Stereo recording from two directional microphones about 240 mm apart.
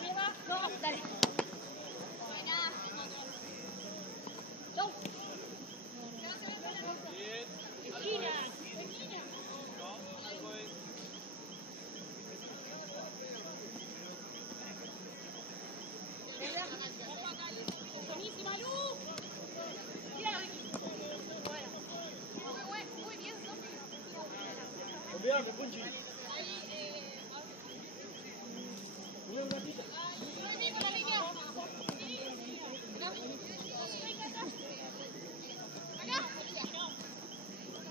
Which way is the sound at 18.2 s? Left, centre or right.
Left.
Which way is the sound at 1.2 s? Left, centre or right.
Centre.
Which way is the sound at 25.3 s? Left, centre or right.
Left.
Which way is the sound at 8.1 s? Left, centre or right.
Right.